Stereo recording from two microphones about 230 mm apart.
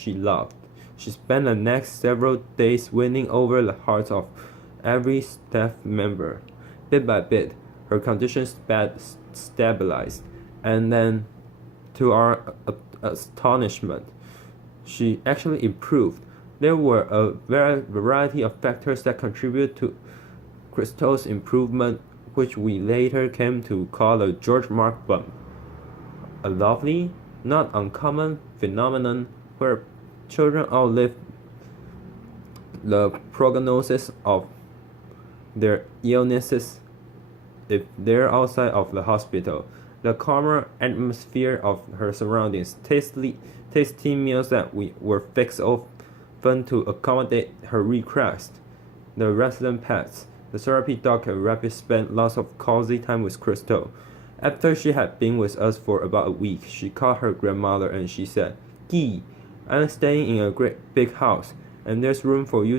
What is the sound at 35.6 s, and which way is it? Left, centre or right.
Speech, right.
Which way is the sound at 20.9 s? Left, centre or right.
Right.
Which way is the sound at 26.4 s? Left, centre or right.
Right.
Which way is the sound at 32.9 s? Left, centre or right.
Right.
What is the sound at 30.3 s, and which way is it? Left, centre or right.
Speech, right.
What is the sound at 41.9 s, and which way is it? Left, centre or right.
Speech, right.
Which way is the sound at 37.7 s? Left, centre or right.
Right.